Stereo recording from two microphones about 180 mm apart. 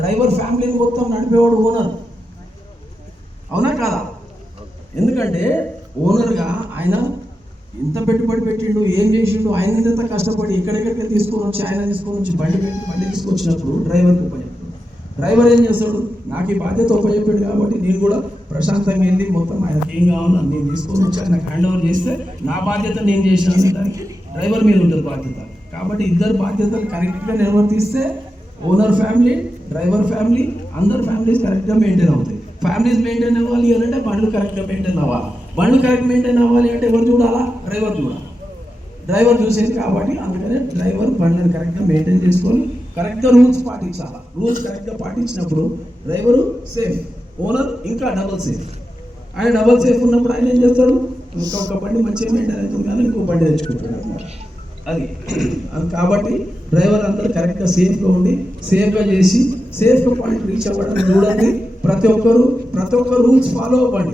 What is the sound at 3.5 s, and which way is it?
Speech, 5° right (ahead or behind).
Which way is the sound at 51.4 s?
20° right (ahead or behind).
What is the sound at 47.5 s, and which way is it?
A man's voice, 5° right (ahead or behind).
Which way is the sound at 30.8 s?
10° left (ahead or behind).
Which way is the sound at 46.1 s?
15° right (ahead or behind).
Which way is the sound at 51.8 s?
5° right (ahead or behind).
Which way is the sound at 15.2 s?
5° right (ahead or behind).